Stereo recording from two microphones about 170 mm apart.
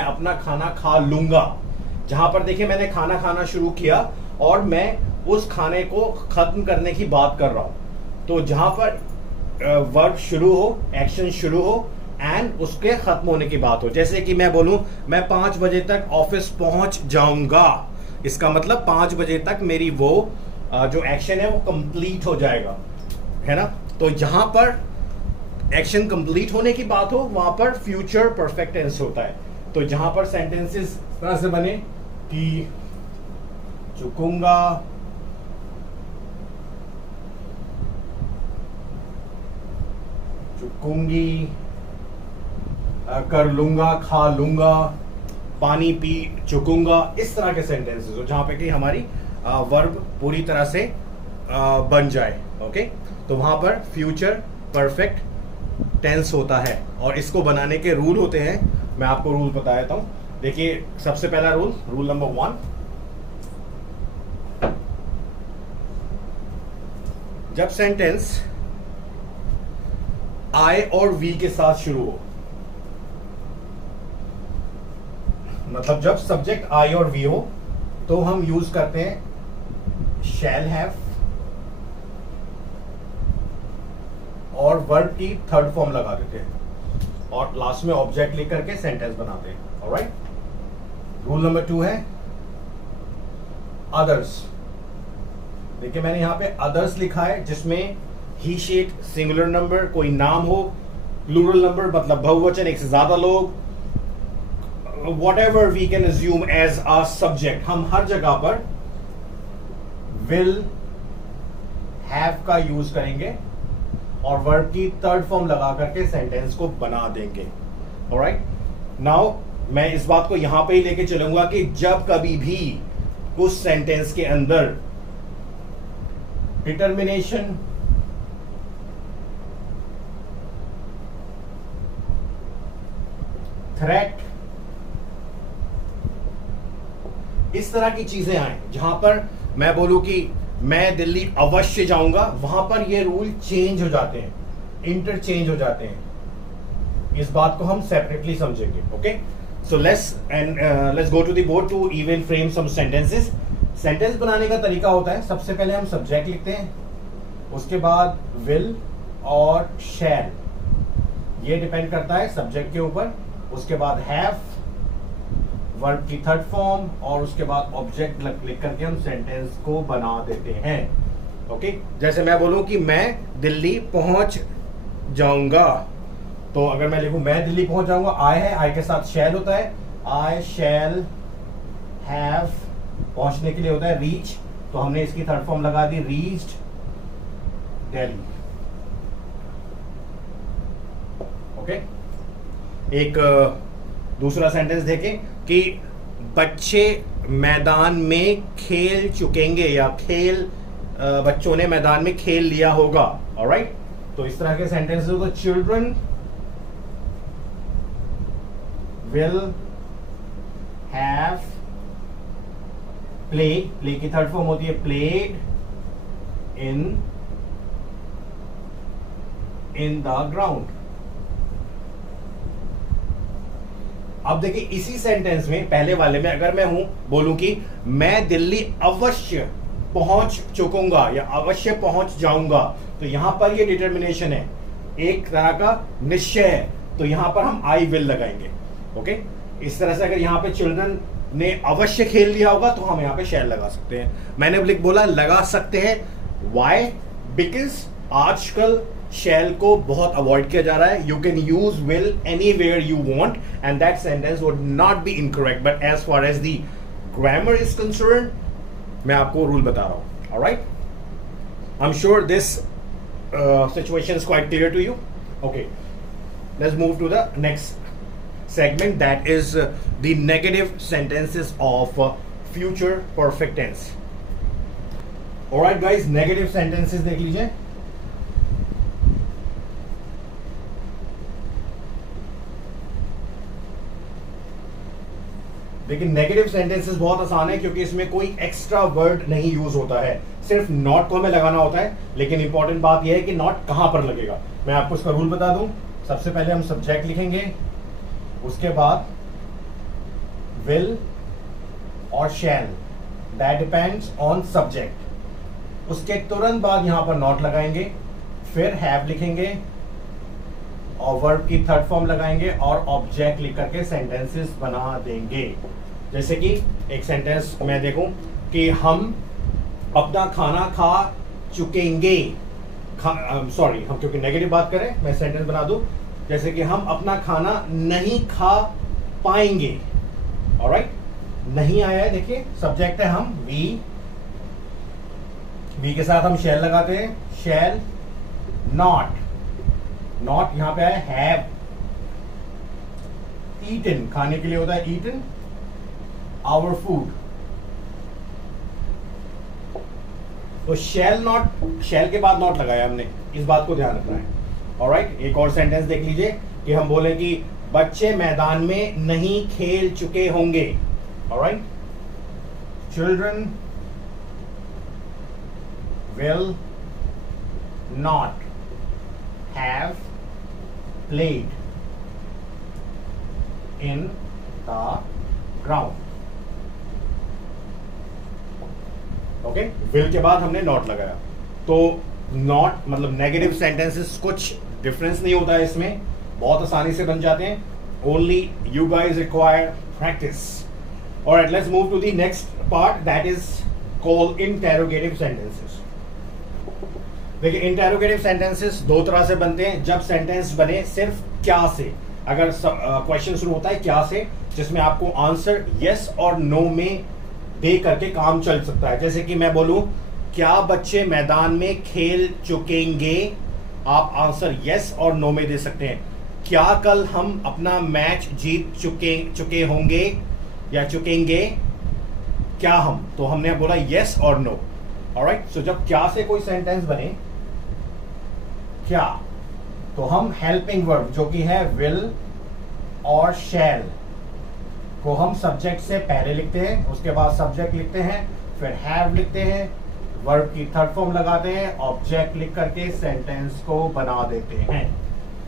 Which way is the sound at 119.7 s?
50° right (ahead or behind).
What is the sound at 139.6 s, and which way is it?
A man's voice, 70° right (ahead or behind).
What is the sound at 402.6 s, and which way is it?
A man's voice, 45° right (ahead or behind).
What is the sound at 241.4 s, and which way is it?
A man's voice, 60° right (ahead or behind).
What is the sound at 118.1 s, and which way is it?
Speech, 60° right (ahead or behind).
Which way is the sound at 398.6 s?
60° right (ahead or behind).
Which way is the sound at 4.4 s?
65° right (ahead or behind).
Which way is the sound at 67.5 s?
65° right (ahead or behind).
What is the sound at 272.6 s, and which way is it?
Speech, 65° right (ahead or behind).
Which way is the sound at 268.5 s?
65° right (ahead or behind).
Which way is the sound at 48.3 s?
50° right (ahead or behind).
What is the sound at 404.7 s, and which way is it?
A man's voice, 50° right (ahead or behind).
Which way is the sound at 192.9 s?
70° right (ahead or behind).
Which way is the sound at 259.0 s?
80° right.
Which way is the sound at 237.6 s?
50° right (ahead or behind).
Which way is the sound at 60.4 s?
45° right (ahead or behind).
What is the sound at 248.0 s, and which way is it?
Speech, 60° right (ahead or behind).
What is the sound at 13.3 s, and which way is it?
A man's voice, 65° right (ahead or behind).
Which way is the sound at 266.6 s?
60° right (ahead or behind).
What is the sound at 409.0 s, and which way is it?
A man's voice, 40° right (ahead or behind).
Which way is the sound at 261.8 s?
70° right (ahead or behind).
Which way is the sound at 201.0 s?
65° right (ahead or behind).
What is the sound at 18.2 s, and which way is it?
A man's voice, 75° right (ahead or behind).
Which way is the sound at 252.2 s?
45° right (ahead or behind).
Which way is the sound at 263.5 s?
65° right (ahead or behind).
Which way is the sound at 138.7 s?
45° right (ahead or behind).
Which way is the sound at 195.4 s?
75° right (ahead or behind).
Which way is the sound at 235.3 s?
60° right (ahead or behind).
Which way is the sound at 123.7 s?
55° right (ahead or behind).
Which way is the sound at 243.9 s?
65° right (ahead or behind).